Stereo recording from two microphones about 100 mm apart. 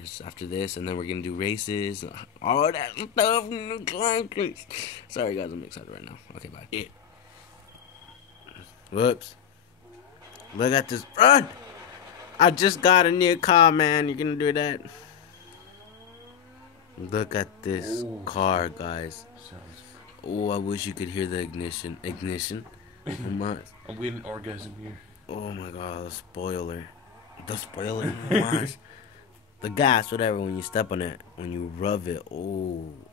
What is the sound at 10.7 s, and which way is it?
Speech, 90° left.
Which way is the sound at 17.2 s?
75° left (ahead or behind).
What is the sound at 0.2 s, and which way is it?
Speech, 65° left (ahead or behind).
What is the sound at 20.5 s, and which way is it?
Speech, 65° left (ahead or behind).